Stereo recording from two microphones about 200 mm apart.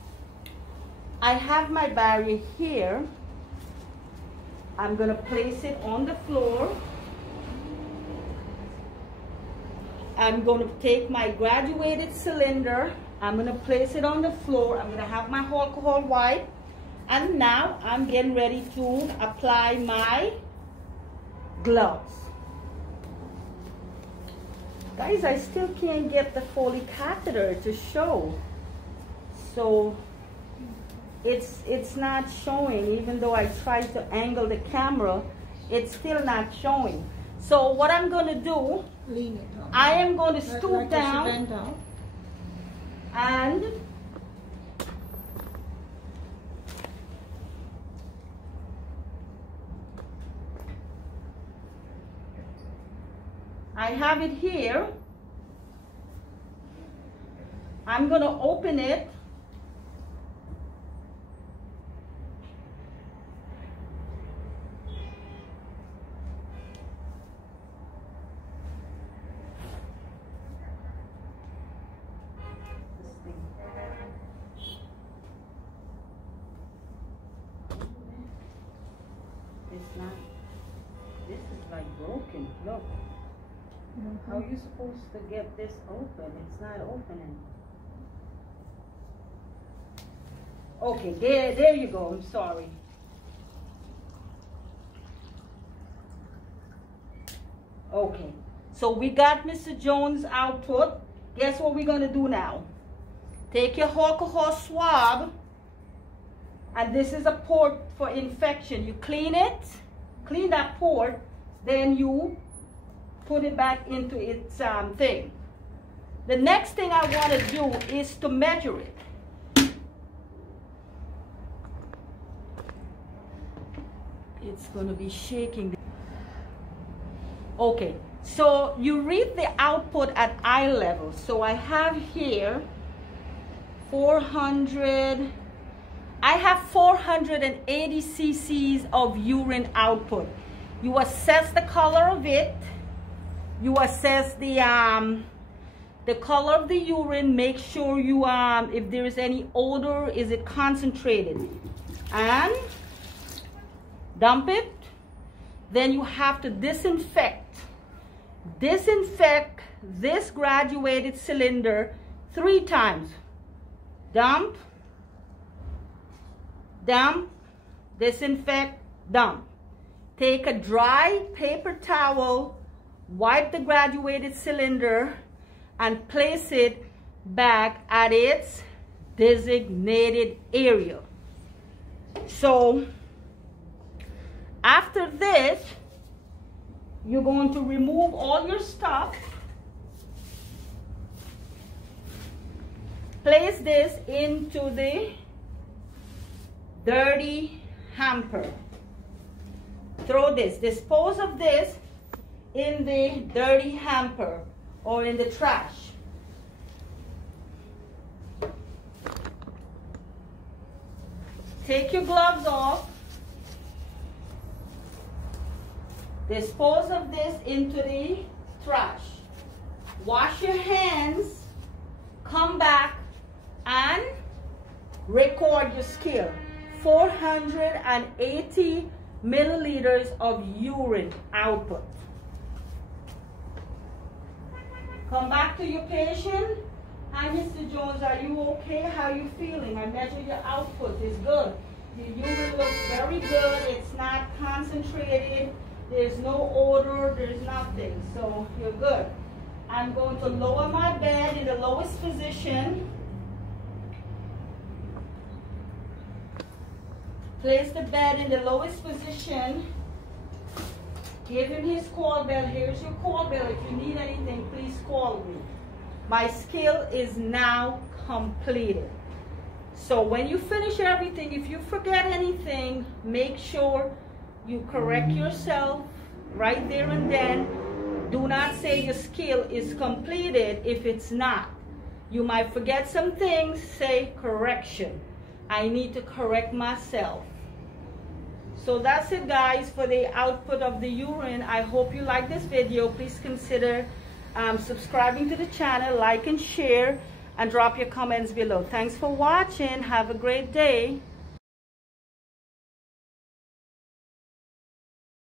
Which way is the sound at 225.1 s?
20° right (ahead or behind).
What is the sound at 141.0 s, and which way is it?
A woman's voice, centre (ahead or behind).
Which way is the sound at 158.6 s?
5° right (ahead or behind).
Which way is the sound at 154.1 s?
Centre (ahead or behind).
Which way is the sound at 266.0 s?
15° right (ahead or behind).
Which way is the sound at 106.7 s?
Centre (ahead or behind).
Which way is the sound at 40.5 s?
20° right (ahead or behind).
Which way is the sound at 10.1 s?
35° right (ahead or behind).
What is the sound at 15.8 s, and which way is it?
A woman's voice, 20° right (ahead or behind).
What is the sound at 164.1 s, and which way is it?
Speech, centre (ahead or behind).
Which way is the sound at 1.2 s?
20° right (ahead or behind).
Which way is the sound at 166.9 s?
5° right (ahead or behind).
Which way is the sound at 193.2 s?
5° right (ahead or behind).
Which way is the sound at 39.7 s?
10° right (ahead or behind).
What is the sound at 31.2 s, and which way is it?
A woman's voice, 15° right (ahead or behind).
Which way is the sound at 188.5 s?
Centre (ahead or behind).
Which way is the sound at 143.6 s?
10° right (ahead or behind).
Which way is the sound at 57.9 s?
Centre (ahead or behind).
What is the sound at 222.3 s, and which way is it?
A woman's voice, 15° left (ahead or behind).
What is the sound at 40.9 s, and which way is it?
A woman's voice, centre (ahead or behind).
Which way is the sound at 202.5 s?
Centre (ahead or behind).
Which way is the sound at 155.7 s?
Centre (ahead or behind).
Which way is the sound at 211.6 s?
5° left (ahead or behind).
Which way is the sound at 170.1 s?
10° right (ahead or behind).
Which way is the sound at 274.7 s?
Centre (ahead or behind).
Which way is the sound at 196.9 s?
Centre (ahead or behind).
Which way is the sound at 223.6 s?
Centre (ahead or behind).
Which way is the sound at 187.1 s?
10° left (ahead or behind).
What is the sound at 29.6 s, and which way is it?
A woman's voice, 15° right (ahead or behind).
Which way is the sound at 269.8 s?
Centre (ahead or behind).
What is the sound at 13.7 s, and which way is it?
A woman's voice, centre (ahead or behind).